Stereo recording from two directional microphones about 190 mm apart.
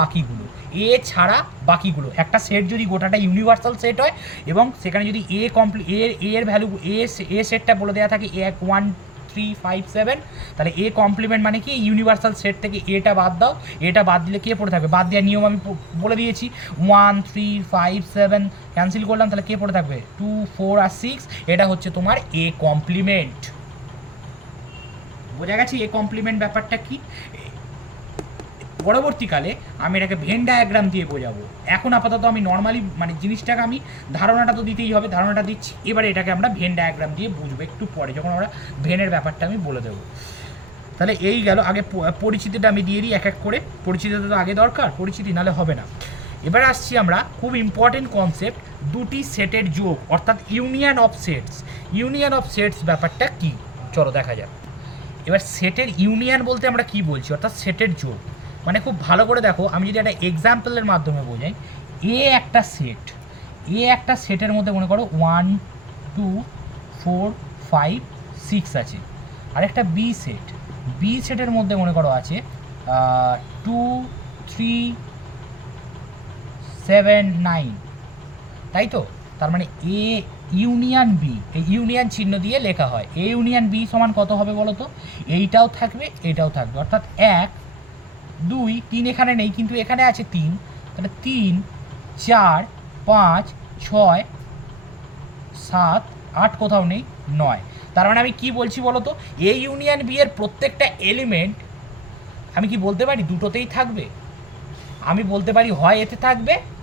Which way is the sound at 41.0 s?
70° right (ahead or behind).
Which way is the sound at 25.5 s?
65° right (ahead or behind).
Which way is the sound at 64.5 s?
50° right (ahead or behind).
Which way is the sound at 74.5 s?
55° right (ahead or behind).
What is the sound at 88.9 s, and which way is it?
Speech, 55° right (ahead or behind).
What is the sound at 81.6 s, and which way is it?
Speech, 55° right (ahead or behind).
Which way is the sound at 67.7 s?
55° right (ahead or behind).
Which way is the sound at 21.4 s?
65° right (ahead or behind).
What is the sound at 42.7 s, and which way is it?
Speech, 65° right (ahead or behind).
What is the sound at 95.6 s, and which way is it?
Speech, 55° right (ahead or behind).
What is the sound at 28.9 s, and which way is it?
A man's voice, 60° right (ahead or behind).